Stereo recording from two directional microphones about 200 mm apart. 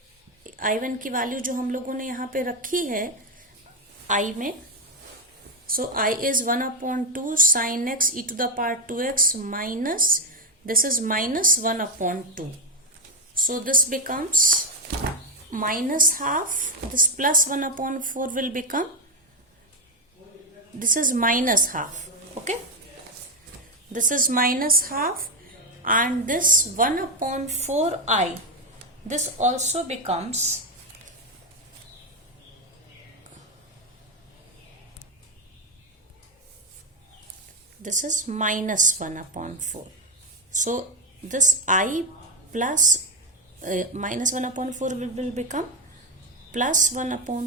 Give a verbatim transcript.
I one की value जो हम लोगों ने यहाँ पे रखी है आई में, सो I is one upon two sine x E to the power to x minus this is minus one upon two. So this becomes minus half, this plus one upon four will become, this is minus half. Okay, this is minus half, and this one upon four i, this also becomes this is minus one upon four. So this I plus uh, minus one upon four will, will become plus one upon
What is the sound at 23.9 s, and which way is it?
A woman's voice, 40° right (ahead or behind).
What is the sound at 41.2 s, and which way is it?
A woman's voice, 40° right (ahead or behind).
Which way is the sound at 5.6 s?
45° right (ahead or behind).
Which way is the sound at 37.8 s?
40° right (ahead or behind).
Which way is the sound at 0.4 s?
45° right (ahead or behind).